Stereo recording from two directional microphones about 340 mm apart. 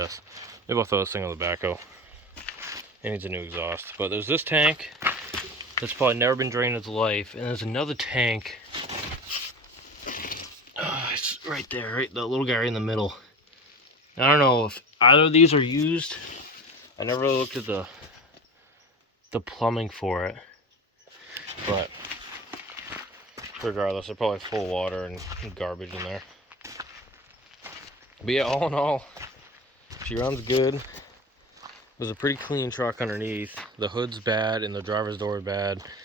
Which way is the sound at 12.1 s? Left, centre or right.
Centre.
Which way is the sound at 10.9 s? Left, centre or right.
Centre.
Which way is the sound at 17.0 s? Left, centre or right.
Centre.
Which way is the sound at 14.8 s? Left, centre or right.
Centre.